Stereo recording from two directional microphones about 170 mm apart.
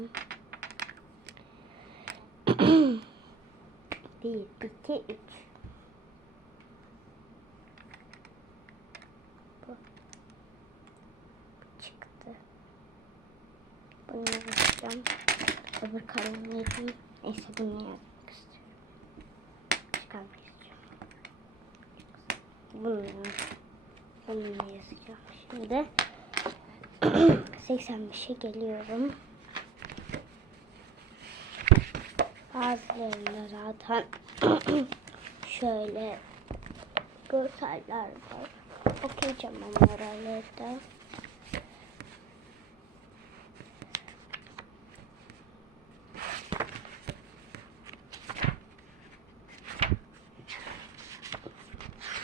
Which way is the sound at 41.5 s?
70° right (ahead or behind).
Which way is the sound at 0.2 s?
70° right (ahead or behind).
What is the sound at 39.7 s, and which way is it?
Speech, 60° right (ahead or behind).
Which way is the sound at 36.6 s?
30° right (ahead or behind).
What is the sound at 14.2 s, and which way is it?
Shuffling cards, 70° right (ahead or behind).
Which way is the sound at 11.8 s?
20° right (ahead or behind).